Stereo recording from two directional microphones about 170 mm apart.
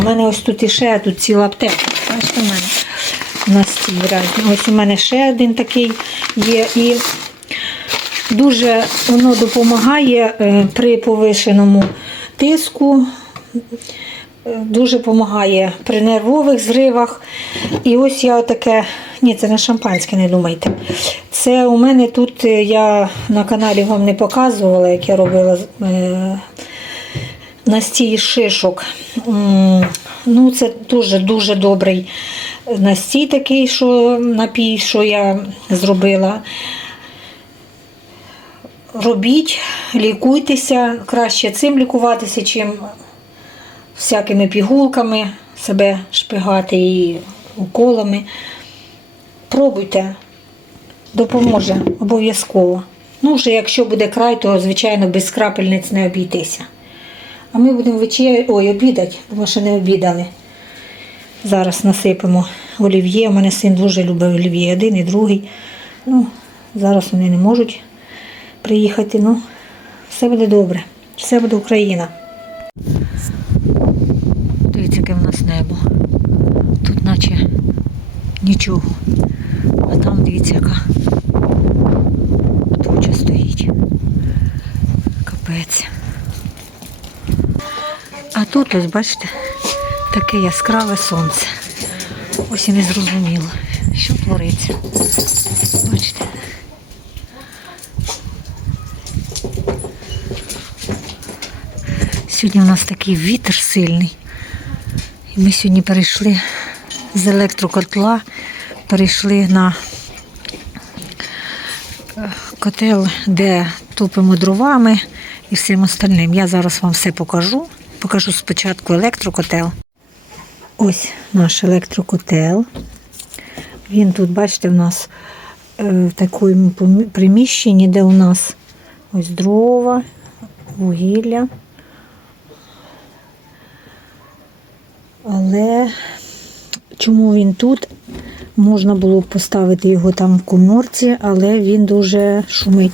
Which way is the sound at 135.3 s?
25° right (ahead or behind).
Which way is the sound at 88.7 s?
10° right (ahead or behind).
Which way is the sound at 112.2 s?
20° right (ahead or behind).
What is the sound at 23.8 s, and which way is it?
Speech, 15° right (ahead or behind).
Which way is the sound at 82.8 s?
10° right (ahead or behind).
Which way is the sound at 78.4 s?
15° right (ahead or behind).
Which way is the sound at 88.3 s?
10° right (ahead or behind).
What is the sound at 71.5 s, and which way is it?
Speech, centre (ahead or behind).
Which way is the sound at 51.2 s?
5° right (ahead or behind).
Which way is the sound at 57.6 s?
25° right (ahead or behind).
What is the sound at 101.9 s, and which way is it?
Speech, 10° right (ahead or behind).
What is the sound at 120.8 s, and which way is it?
Speech, 5° right (ahead or behind).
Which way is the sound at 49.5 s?
20° right (ahead or behind).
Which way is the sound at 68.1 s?
Centre (ahead or behind).